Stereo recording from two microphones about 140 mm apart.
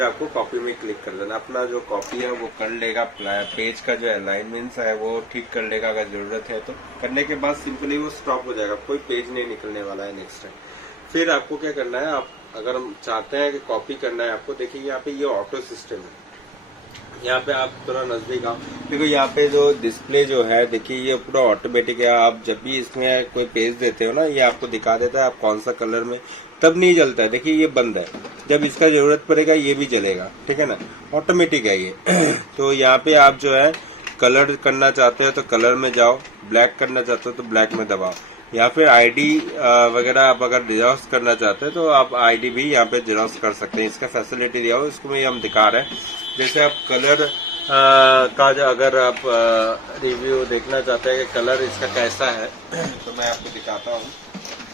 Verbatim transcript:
आपको कॉपी में क्लिक कर देना। अपना जो कॉपी है वो कर लेगा, पेज का जो अलाइनमेंट्स है वो ठीक कर लेगा अगर जरूरत है तो। करने के बाद सिंपली वो स्टॉप हो जाएगा, कोई पेज नहीं निकलने वाला है नेक्स्ट टाइम। फिर आपको क्या करना है, आप अगर हम चाहते हैं कि कॉपी करना है आपको, देखिए यहाँ पे ये ऑटो सिस्टम है। यहाँ पे आप थोड़ा नजदीक आओ, देखो यहाँ पे जो डिस्प्ले जो है देखिए ये पूरा ऑटोमेटिक है। आप जब भी इसमें कोई पेज देते हो ना, ये आपको दिखा देता है आप कौन सा कलर में, तब नहीं जलता है। देखिए ये बंद है, जब इसका जरूरत पड़ेगा ये भी जलेगा, ठीक है ना, ऑटोमेटिक है ये। तो यहाँ पे आप जो है कलर करना चाहते हो तो कलर में जाओ, ब्लैक करना चाहते हो तो ब्लैक में दबाओ, या फिर आईडी वगैरह आप अगर जेरॉक्स करना चाहते हैं तो आप आईडी भी यहाँ पे जेरॉक्स कर सकते हैं। इसका फैसिलिटी दिया हो, इसको में हम दिखा रहे हैं। जैसे आप कलर आ, का जो अगर आप आ, रिव्यू देखना चाहते हैं कि कलर इसका कैसा है तो मैं आपको दिखाता हूँ।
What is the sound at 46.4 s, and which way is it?
Speech, 85° right.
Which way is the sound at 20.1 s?
45° right (ahead or behind).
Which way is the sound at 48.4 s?
15° left (ahead or behind).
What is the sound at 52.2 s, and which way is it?
Speech, 5° right (ahead or behind).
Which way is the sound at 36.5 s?
50° right (ahead or behind).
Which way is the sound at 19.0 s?
15° right (ahead or behind).